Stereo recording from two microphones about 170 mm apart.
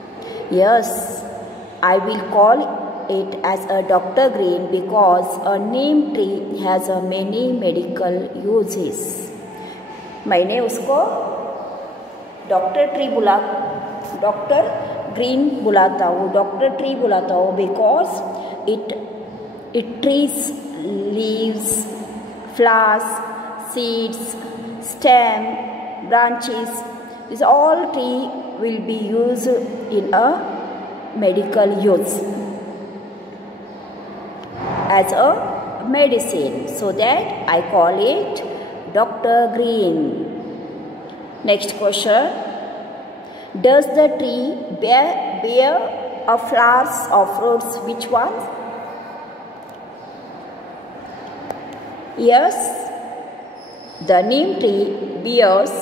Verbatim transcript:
Yes, I will call it as a Doctor Green because a neem tree has a many medical uses. मैंने उसको doctor tree बुला doctor green बुलाता हूँ doctor tree बुलाता हूँ because it it trees leaves flowers seeds stem branches this all tree will be used in a medical use as a medicine, so that I call it Doctor Green. Next question. Does the tree bear, bear a flowers or fruits? Which ones? Yes, the neem tree bears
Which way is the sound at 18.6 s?
25° left (ahead or behind).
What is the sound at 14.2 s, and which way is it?
A man's voice, 25° left (ahead or behind).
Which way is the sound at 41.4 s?
30° left (ahead or behind).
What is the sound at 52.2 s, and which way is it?
A woman's voice, 25° left (ahead or behind).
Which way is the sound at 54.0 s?
20° left (ahead or behind).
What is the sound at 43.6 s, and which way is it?
A woman's voice, 25° left (ahead or behind).